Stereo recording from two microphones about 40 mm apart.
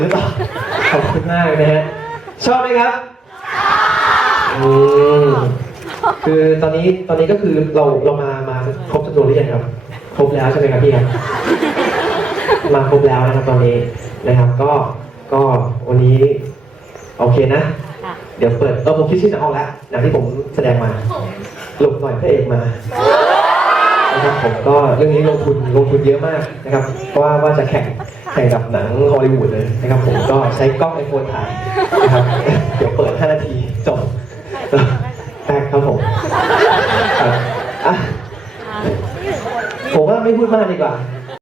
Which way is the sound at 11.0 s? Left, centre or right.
Centre.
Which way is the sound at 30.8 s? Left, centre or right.
Left.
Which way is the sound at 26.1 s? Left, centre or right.
Left.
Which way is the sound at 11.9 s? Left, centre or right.
Left.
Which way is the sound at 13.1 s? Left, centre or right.
Left.